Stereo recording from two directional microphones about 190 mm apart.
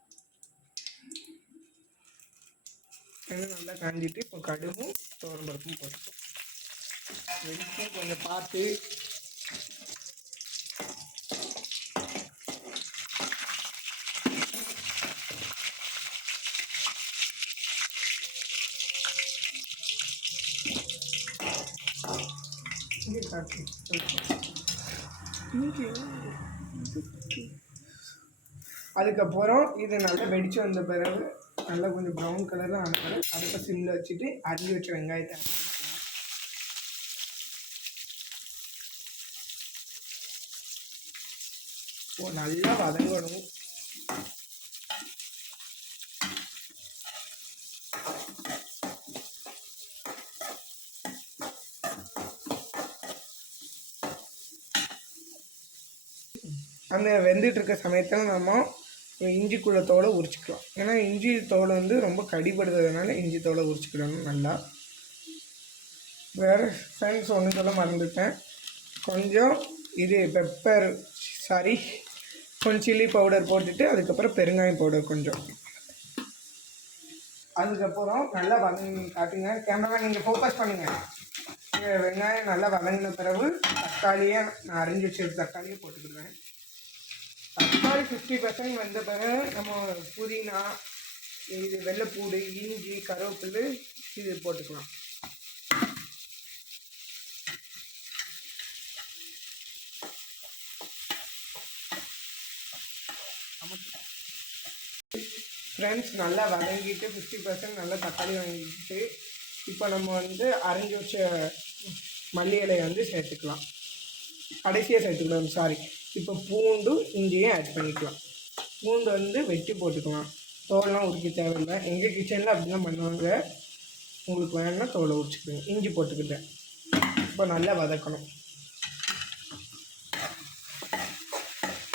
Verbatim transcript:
எண்ணெய் நல்லா காஞ்சிட்டு இப்போ கடுகும் துவரம்பருப்பும் போட்டுக்கும். வெடிக்கும், கொஞ்சம் பார்த்து. அதுக்கப்புறம் இது நல்லா வெடிச்சு வந்த பிறகு நல்லா கொஞ்சம் ப்ரௌன் கலரில் ஆன பிறகு அடுப்பை சிம்மில் வச்சுட்டு அரிஞ்சு வச்ச வெங்காயத்தை ஆட் பண்ணிக்கலாம். ஓ நல்லா வதங்கணும். அந்த வெந்துட்டு இருக்க சமயத்தில் நம்ம இஞ்சிக்குள்ள தோலை உரிச்சிக்கலாம். ஏன்னா இஞ்சி தோலை வந்து ரொம்ப கடிபடுறதுனால இஞ்சி தோலை உரிச்சிக்கிடணும் நல்லா. வேறு ஃப்ரெண்ட்ஸ் ஒன்று சொல்ல மறந்துட்டேன், கொஞ்சம் இது பெப்பர் சாரி கொஞ்சம் சில்லி பவுடர் போட்டுட்டு அதுக்கப்புறம் பெருங்காயம் பவுடர் கொஞ்சம். அதுக்கப்புறம் நல்லா வதங்கி காட்டுங்க. கேமரா நீங்கள் ஃபோக்கஸ் பண்ணுங்கள். வெங்காயம் நல்லா வதங்கின பிறகு தக்காளியை நான் அரிஞ்சு வச்சு தக்காளியை போட்டுக்கிடுவேன். தக்காளி ஃபிஃப்டி பர்சன்ட் வந்த பிறகு நம்ம புதினா, இது வெள்ளைப்பூடு, இஞ்சி, கருவேப்பிலை இது போட்டுக்கலாம். ஃப்ரெண்ட்ஸ் நல்லா வதங்கிட்டு ஃபிஃப்டி பர்சன்ட் நல்லா தக்காளி வாங்கிட்டு இப்போ நம்ம வந்து அரைஞ்சி வச்ச மல்லி இலையை வந்து சேர்த்துக்கலாம். கடைசியாக சேர்த்துக்கலாம் சாரி இப்போ பூண்டு இஞ்சியும் ஆட் பண்ணிக்கலாம். பூண்டு வந்து வெட்டி போட்டுக்கலாம், தோலெலாம் உரிக்க தேவையில்லை. எங்கள் கிச்சனில் அப்படி தான் பண்ணுவாங்க. உங்களுக்கு வேணும்னா தோலை உரிச்சுக்கோங்க. இஞ்சி போட்டுக்கிட்டேன். இப்போ நல்லா வதக்கணும்.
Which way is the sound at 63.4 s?
50° right (ahead or behind).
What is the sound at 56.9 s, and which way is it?
Speech, 55° right (ahead or behind).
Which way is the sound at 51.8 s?
10° right (ahead or behind).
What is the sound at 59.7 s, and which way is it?
Speech, 50° right (ahead or behind).